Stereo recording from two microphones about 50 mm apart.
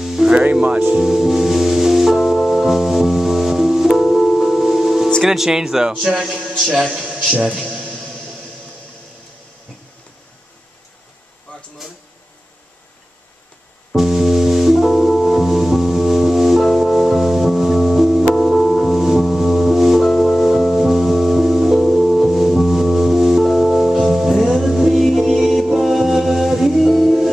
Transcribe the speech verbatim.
very much. It's gonna change though. Check, check, check. Box motor.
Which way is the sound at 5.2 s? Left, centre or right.
Centre.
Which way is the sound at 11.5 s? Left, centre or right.
Left.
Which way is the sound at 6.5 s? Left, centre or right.
Centre.